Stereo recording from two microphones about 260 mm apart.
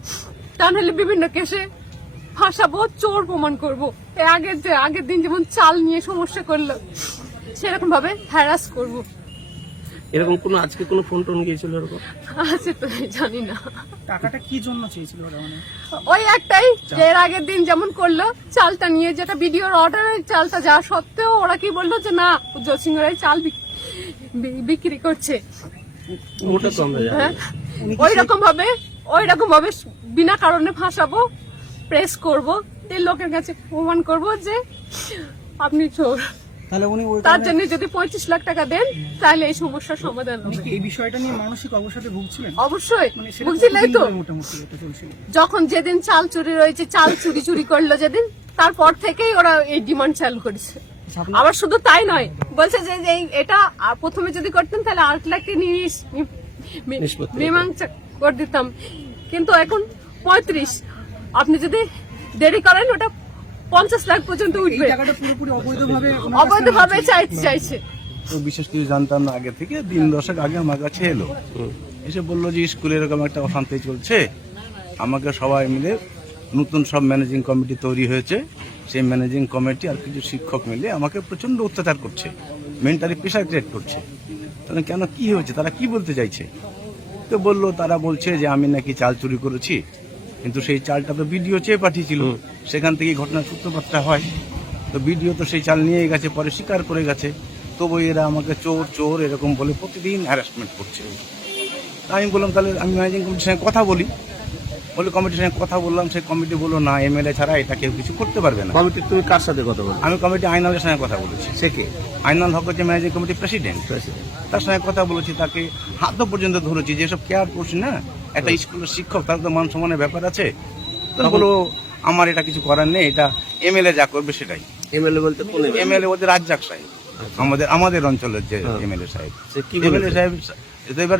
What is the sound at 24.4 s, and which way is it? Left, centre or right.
Speech, centre.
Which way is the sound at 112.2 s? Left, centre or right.
Centre.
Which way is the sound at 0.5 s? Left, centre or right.
Centre.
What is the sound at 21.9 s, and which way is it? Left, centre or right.
Speech, centre.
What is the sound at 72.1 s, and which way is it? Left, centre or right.
A man's voice, centre.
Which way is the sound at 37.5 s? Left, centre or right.
Centre.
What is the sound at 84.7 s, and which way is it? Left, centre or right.
A man's voice, centre.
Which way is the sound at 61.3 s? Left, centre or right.
Centre.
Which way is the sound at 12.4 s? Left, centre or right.
Centre.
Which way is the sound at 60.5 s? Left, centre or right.
Right.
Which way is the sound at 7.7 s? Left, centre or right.
Centre.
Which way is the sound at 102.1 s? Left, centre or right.
Centre.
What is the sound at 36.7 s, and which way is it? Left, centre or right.
A man's voice, left.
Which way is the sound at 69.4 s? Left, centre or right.
Centre.